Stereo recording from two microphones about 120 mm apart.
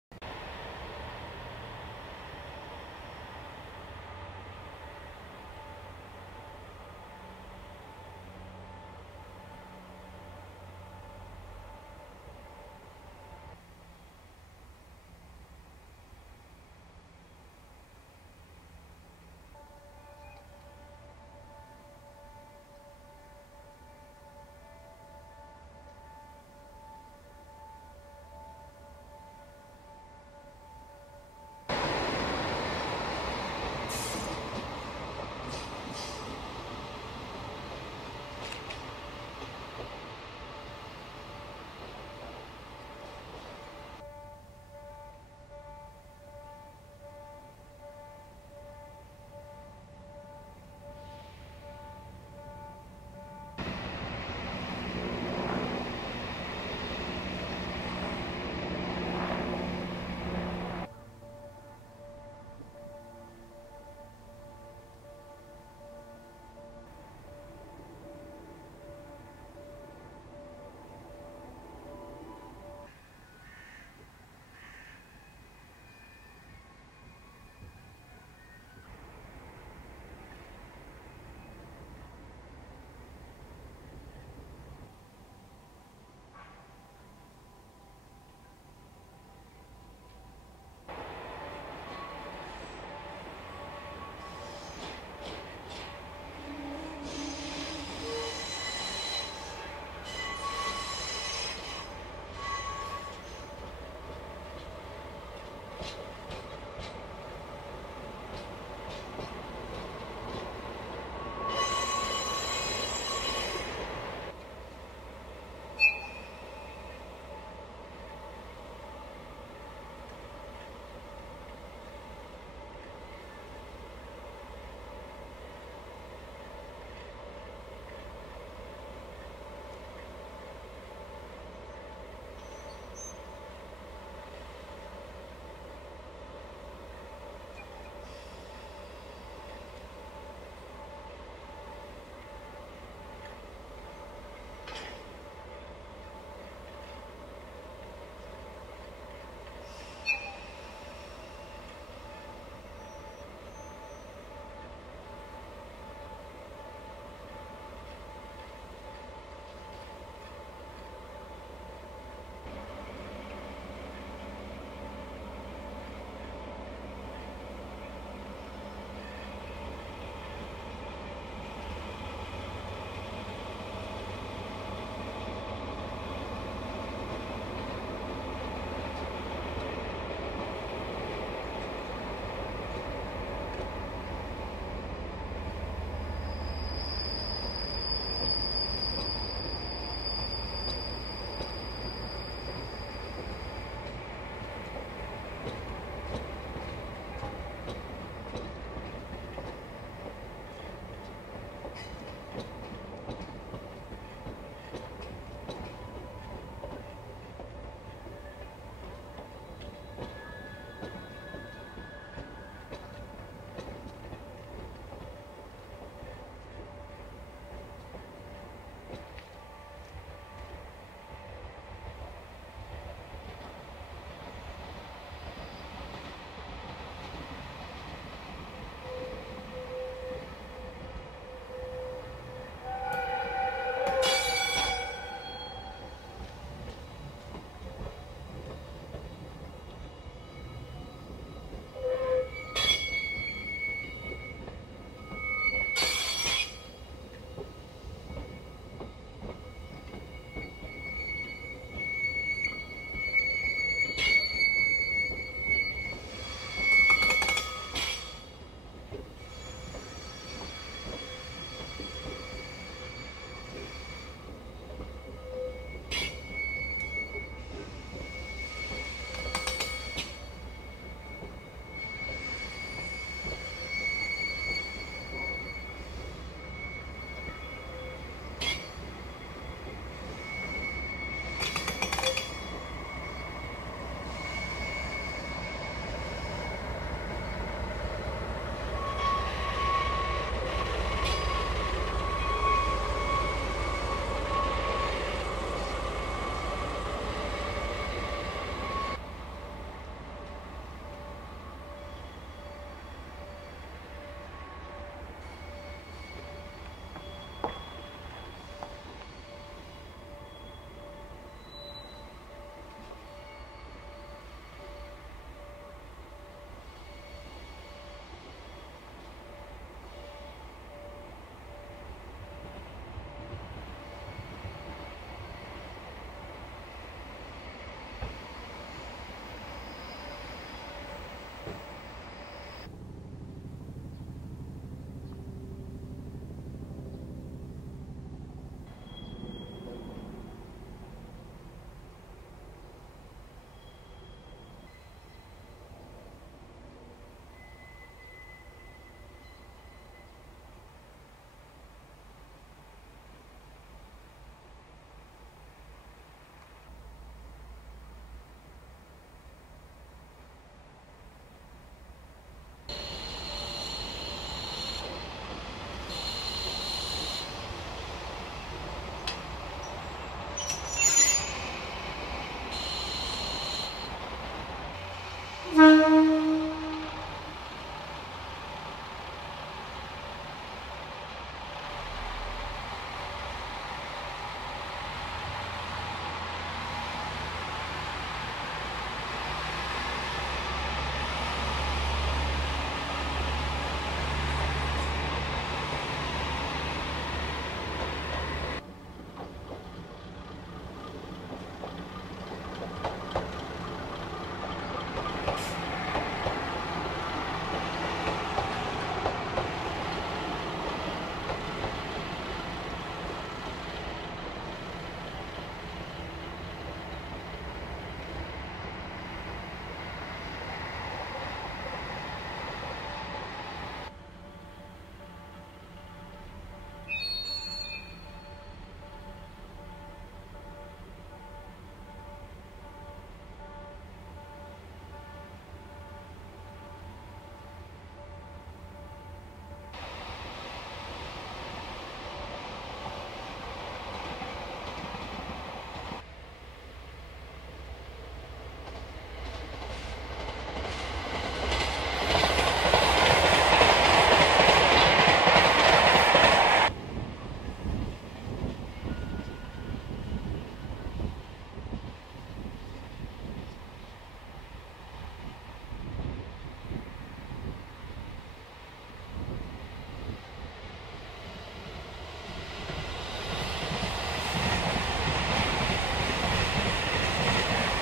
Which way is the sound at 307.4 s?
20° right (ahead or behind).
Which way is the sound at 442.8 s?
5° left (ahead or behind).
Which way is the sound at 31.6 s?
20° left (ahead or behind).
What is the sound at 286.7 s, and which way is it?
Vehicle, 20° left (ahead or behind).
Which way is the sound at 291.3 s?
15° left (ahead or behind).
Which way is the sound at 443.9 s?
10° left (ahead or behind).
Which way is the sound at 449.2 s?
5° left (ahead or behind).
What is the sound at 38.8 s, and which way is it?
Train, centre (ahead or behind).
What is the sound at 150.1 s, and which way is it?
Train, 5° left (ahead or behind).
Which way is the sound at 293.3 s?
10° left (ahead or behind).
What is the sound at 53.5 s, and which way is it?
Vehicle, 25° left (ahead or behind).